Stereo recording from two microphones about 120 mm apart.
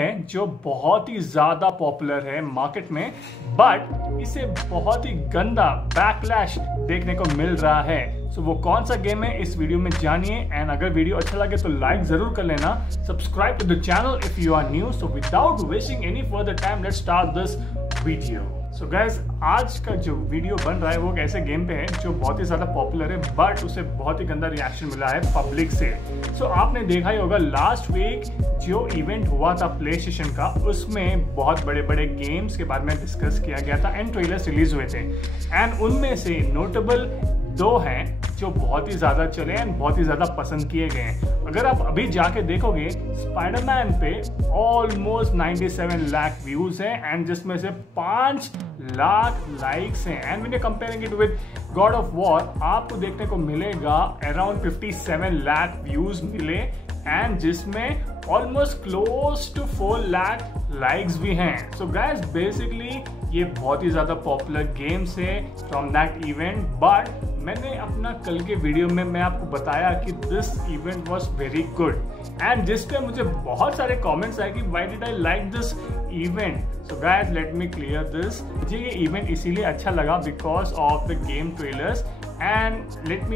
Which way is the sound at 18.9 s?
10° left (ahead or behind).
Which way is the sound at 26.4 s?
15° left (ahead or behind).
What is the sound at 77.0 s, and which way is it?
Speech, 5° left (ahead or behind).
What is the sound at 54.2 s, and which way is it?
Speech, 5° left (ahead or behind).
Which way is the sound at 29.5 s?
Centre (ahead or behind).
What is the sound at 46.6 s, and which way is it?
Speech, 10° left (ahead or behind).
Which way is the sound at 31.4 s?
10° left (ahead or behind).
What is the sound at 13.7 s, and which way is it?
Speech, 10° left (ahead or behind).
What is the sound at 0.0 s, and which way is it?
Speech, 10° left (ahead or behind).